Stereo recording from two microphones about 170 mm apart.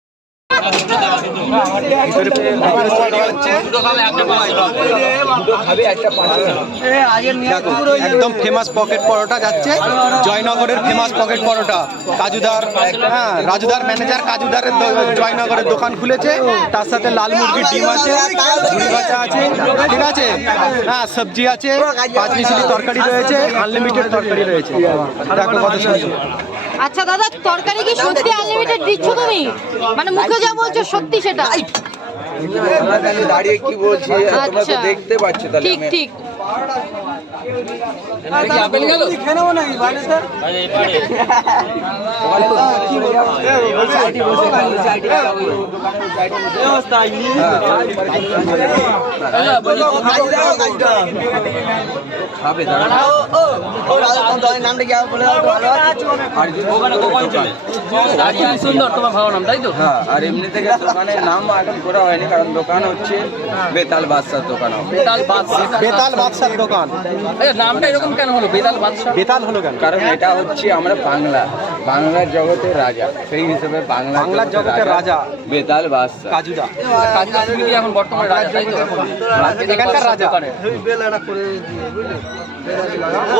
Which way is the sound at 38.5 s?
25° left (ahead or behind).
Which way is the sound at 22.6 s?
10° left (ahead or behind).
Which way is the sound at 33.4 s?
25° left (ahead or behind).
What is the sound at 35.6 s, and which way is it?
Speech, centre (ahead or behind).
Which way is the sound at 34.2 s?
5° left (ahead or behind).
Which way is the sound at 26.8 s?
5° left (ahead or behind).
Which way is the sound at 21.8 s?
15° right (ahead or behind).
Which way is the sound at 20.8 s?
5° left (ahead or behind).